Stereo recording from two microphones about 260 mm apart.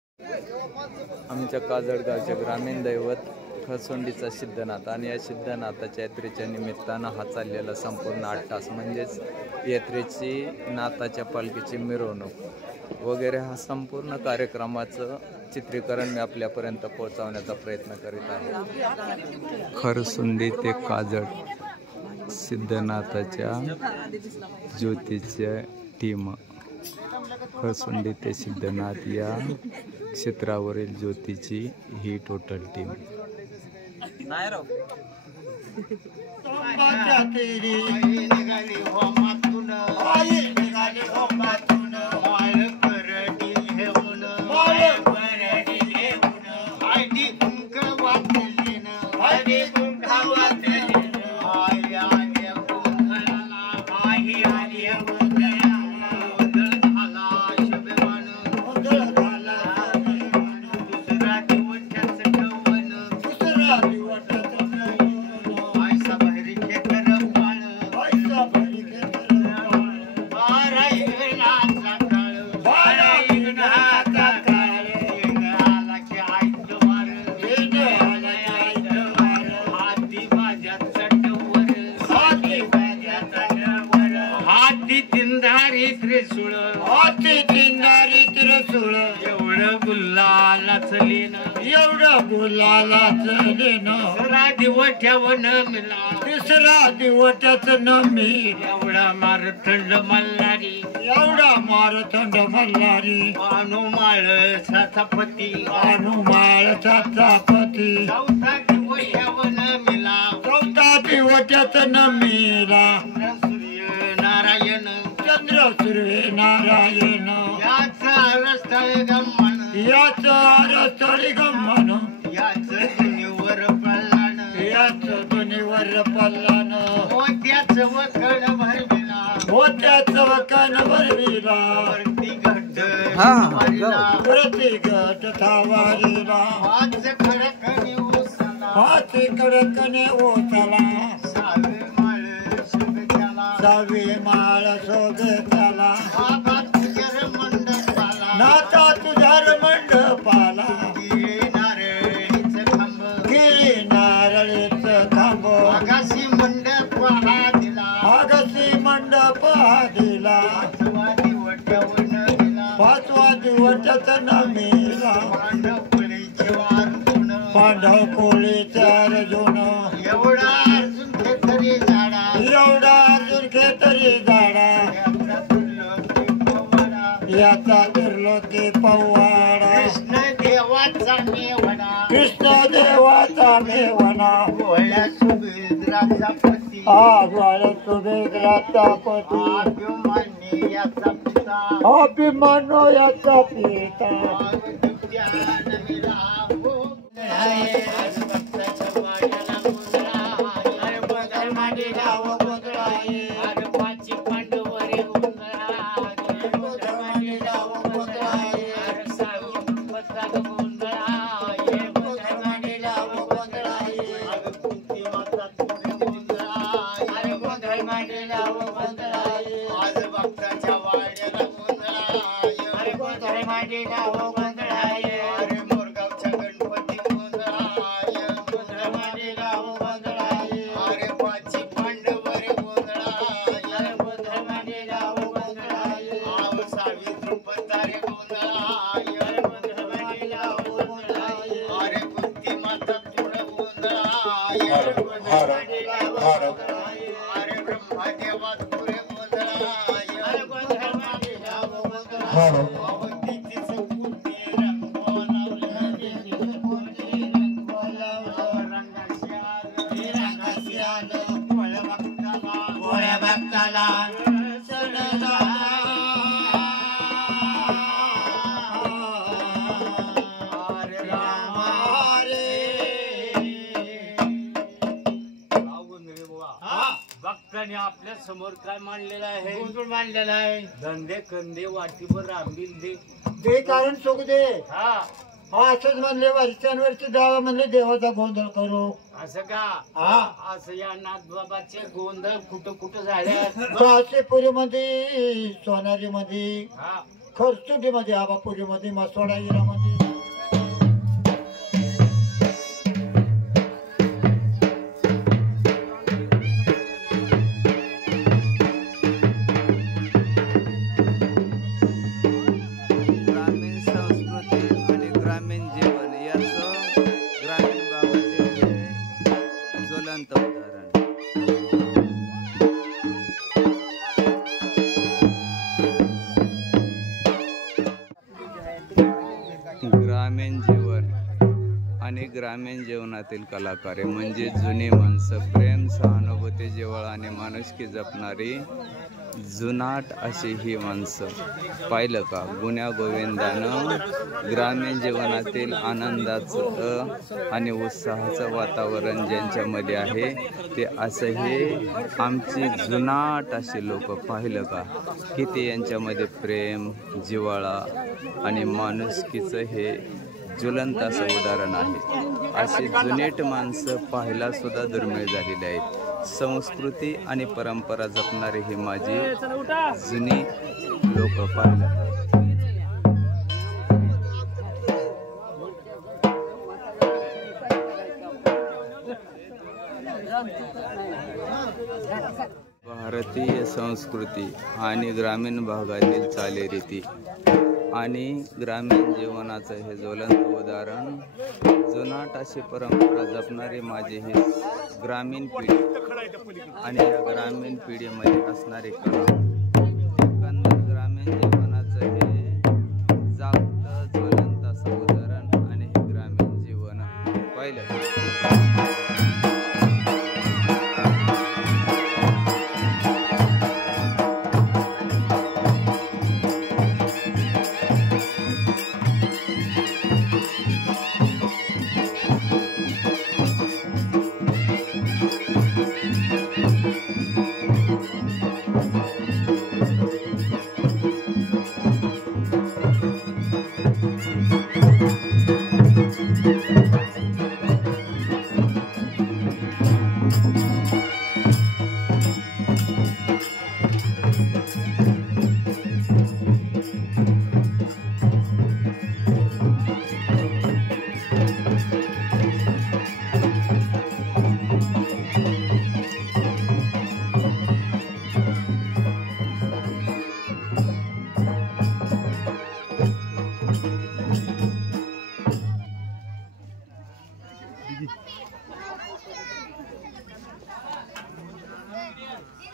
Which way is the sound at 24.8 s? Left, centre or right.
Centre.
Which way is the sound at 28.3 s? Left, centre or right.
Centre.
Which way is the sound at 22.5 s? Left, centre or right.
Centre.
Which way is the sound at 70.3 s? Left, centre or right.
Left.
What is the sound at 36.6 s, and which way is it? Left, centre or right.
Music, left.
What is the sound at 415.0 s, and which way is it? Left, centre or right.
Music, centre.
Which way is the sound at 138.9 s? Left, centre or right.
Left.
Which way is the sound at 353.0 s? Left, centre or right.
Centre.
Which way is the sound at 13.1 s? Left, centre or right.
Centre.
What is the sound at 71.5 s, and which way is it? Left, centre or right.
Music, left.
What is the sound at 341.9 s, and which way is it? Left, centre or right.
Speech, centre.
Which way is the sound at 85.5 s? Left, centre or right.
Left.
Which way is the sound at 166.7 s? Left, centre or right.
Left.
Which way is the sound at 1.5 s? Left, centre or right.
Centre.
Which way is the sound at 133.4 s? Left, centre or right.
Left.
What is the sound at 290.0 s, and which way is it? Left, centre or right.
A man's voice, left.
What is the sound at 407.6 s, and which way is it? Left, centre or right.
Music, centre.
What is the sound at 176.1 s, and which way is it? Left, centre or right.
Music, left.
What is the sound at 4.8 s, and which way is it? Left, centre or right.
A man's voice, centre.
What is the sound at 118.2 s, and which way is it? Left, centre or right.
Music, left.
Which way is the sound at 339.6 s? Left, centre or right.
Centre.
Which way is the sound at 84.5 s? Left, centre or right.
Left.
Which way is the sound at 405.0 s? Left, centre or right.
Left.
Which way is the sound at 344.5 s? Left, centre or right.
Centre.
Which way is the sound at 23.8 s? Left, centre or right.
Centre.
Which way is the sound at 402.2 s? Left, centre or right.
Left.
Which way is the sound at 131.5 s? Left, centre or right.
Left.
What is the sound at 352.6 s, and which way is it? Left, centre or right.
A man's voice, right.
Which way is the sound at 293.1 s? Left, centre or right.
Left.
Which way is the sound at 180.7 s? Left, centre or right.
Left.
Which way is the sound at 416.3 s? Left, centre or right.
Left.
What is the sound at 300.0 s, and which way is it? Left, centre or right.
Music, right.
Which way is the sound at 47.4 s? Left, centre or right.
Left.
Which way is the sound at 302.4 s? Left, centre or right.
Right.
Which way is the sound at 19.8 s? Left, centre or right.
Centre.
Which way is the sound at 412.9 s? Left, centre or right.
Centre.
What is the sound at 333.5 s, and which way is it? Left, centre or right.
Speech, centre.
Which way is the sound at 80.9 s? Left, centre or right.
Left.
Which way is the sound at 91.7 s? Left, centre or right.
Left.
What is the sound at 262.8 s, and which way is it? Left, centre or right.
Music, centre.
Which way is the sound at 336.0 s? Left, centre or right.
Centre.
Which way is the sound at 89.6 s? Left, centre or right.
Left.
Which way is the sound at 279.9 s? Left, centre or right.
Left.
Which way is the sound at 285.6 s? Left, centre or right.
Left.